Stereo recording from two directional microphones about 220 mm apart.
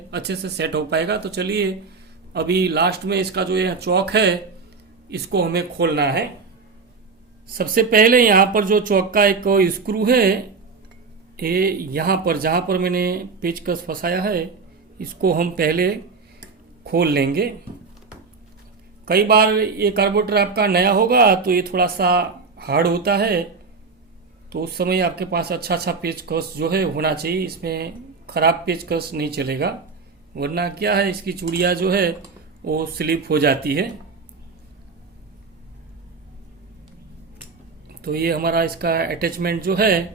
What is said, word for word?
अच्छे से सेट हो पाएगा। तो चलिए अभी लास्ट में इसका जो ये चौक है इसको हमें खोलना है। सबसे पहले यहाँ पर जो चौक का एक स्क्रू है ये यहाँ पर जहाँ पर मैंने पेचकस फंसाया है इसको हम पहले खोल लेंगे। कई बार ये कार्बोरेटर आपका नया होगा तो ये थोड़ा सा हार्ड होता है, तो उस समय आपके पास अच्छा अच्छा पेचकस जो है होना चाहिए। इसमें ख़राब पेचकस नहीं चलेगा, वरना क्या है इसकी चूड़ियाँ जो है वो स्लिप हो जाती है। तो ये हमारा इसका अटैचमेंट जो है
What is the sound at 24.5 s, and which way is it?
Speech, 45° right (ahead or behind).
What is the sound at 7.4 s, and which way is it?
Speech, 40° right (ahead or behind).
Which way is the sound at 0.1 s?
50° right (ahead or behind).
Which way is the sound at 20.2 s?
45° right (ahead or behind).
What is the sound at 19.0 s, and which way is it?
Speech, 45° right (ahead or behind).